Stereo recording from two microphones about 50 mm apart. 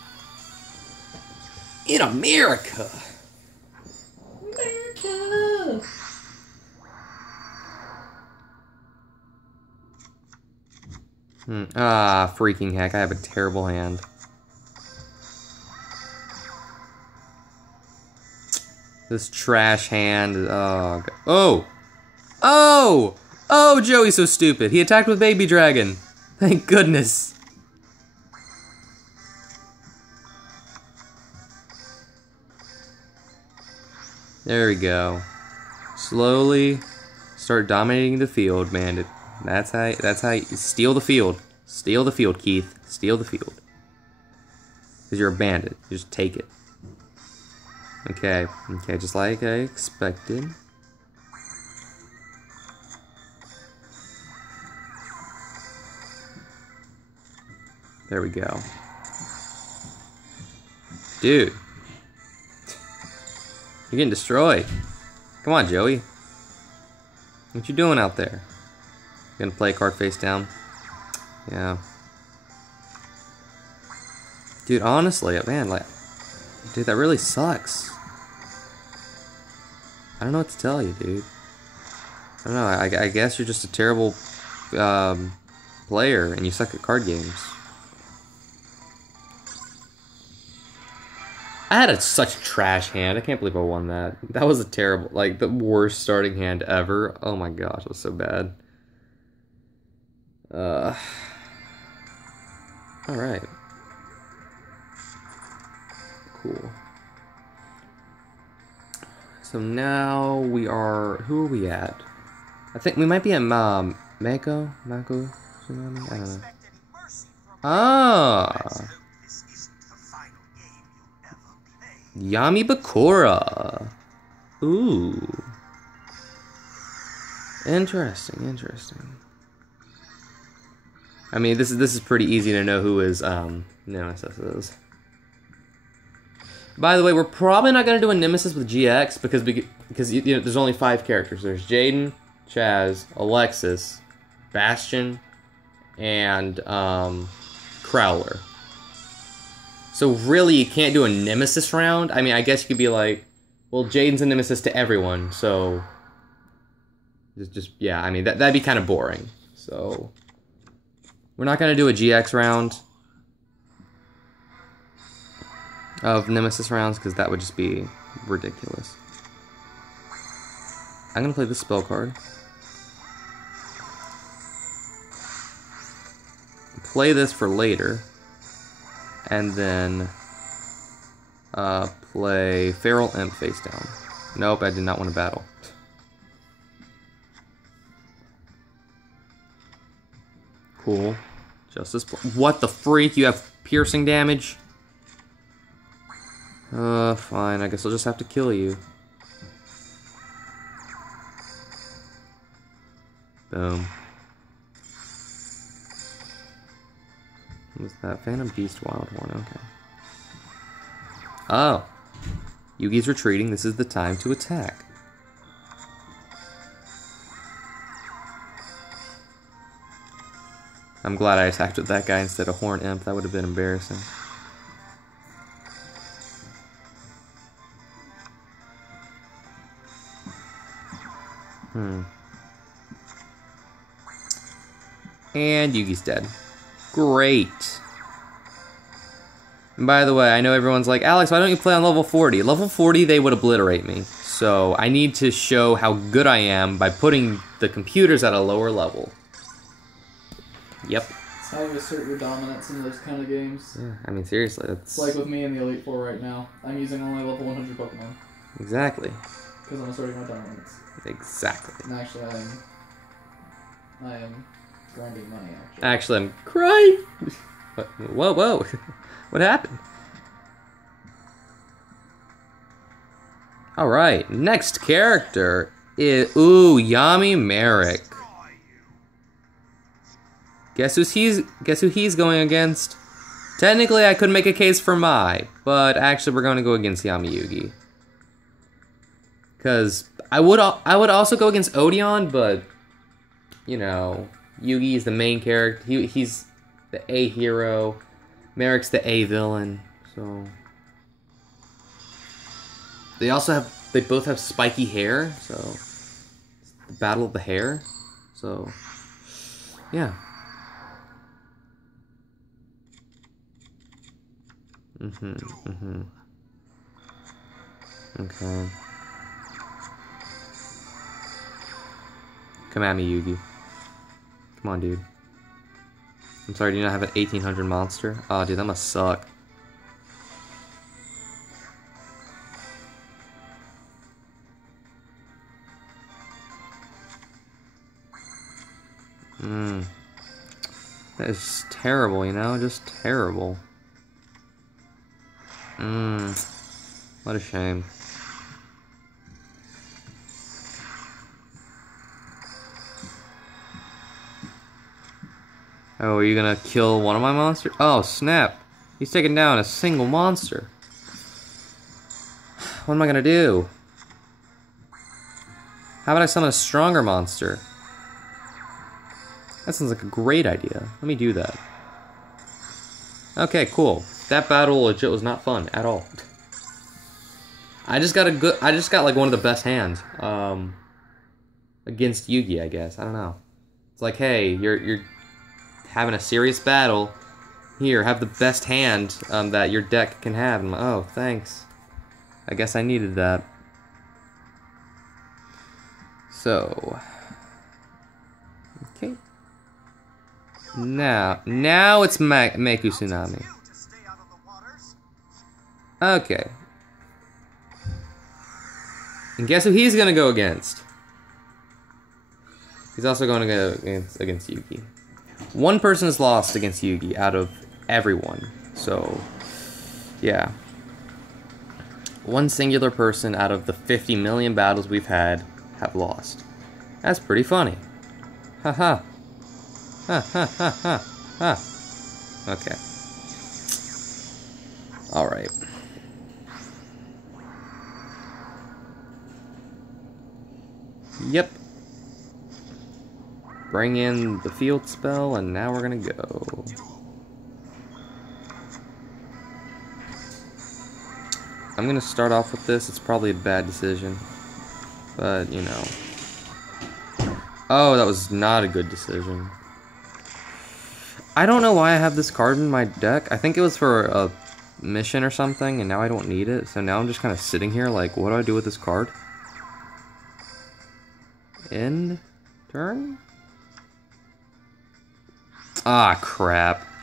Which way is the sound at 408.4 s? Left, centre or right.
Right.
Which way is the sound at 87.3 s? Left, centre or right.
Right.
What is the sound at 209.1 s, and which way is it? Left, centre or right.
Music, right.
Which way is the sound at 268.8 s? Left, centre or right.
Right.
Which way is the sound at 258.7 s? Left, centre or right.
Centre.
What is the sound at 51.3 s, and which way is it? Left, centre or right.
Music, right.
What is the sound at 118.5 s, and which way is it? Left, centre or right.
Speech, right.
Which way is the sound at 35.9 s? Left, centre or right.
Centre.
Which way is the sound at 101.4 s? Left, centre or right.
Right.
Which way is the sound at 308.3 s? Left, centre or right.
Centre.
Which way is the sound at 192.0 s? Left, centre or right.
Right.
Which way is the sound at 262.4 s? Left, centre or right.
Right.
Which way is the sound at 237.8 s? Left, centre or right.
Right.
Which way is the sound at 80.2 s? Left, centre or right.
Right.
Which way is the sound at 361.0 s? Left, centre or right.
Right.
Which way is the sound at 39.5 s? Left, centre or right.
Centre.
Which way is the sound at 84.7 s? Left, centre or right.
Centre.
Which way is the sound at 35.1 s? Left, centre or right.
Right.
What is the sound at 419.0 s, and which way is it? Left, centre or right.
Speech, right.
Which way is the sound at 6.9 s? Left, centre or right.
Right.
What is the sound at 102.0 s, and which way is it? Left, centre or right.
Music, right.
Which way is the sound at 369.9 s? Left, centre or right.
Right.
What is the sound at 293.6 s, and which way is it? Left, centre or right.
Speech, centre.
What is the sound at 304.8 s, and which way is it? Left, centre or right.
Speech, right.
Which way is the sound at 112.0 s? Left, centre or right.
Right.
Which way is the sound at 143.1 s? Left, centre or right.
Centre.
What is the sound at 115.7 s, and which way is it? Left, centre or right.
Speech, right.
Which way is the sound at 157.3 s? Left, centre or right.
Centre.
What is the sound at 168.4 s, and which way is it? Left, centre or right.
Speech, right.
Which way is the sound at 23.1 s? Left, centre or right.
Right.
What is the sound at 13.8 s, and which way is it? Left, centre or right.
Music, right.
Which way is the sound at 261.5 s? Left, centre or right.
Right.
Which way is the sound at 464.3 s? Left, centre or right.
Centre.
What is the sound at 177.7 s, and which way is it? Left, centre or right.
Music, right.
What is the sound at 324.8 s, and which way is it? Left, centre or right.
Music, right.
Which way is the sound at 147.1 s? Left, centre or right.
Right.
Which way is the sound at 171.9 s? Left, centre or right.
Right.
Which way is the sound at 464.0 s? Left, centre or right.
Centre.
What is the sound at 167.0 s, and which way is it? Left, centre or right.
Speech, centre.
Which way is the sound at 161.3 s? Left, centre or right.
Right.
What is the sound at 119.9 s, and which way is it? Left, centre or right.
Music, centre.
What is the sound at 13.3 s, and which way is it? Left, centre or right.
Speech, right.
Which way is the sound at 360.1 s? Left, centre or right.
Centre.